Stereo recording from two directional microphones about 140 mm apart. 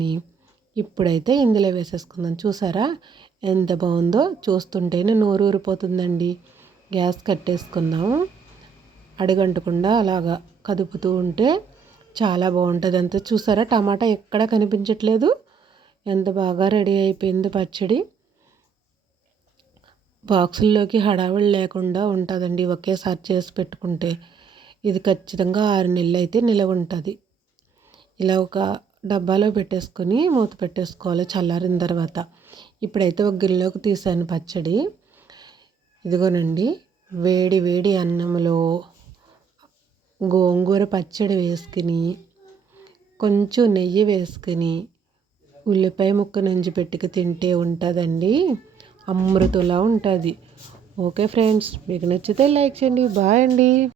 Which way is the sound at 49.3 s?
35° right (ahead or behind).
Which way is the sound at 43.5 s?
30° right (ahead or behind).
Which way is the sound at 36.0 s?
25° right (ahead or behind).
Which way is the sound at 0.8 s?
30° right (ahead or behind).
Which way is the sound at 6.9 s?
30° right (ahead or behind).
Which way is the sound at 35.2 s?
30° right (ahead or behind).